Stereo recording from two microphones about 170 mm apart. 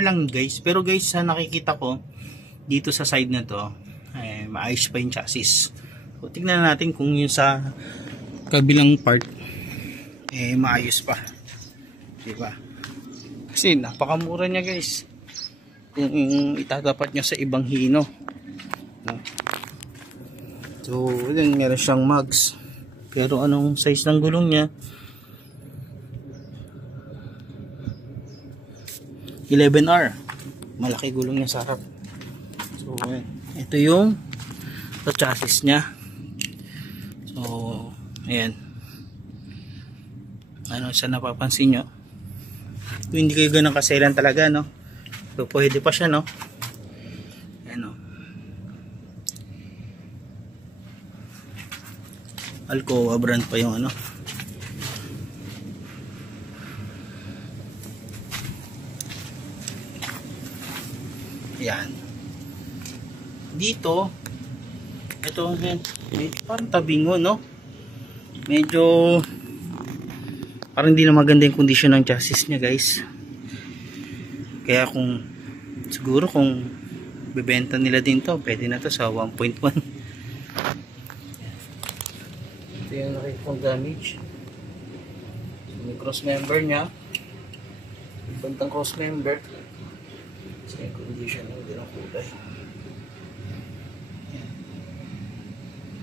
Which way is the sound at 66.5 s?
Centre (ahead or behind).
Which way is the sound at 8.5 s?
30° left (ahead or behind).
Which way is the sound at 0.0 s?
15° right (ahead or behind).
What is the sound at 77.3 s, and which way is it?
A man's voice, 5° right (ahead or behind).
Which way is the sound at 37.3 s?
10° right (ahead or behind).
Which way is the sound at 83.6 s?
25° right (ahead or behind).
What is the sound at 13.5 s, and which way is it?
Speech, 10° left (ahead or behind).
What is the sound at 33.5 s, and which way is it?
Speech, centre (ahead or behind).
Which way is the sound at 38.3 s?
10° right (ahead or behind).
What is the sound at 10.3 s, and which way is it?
Speech, 5° right (ahead or behind).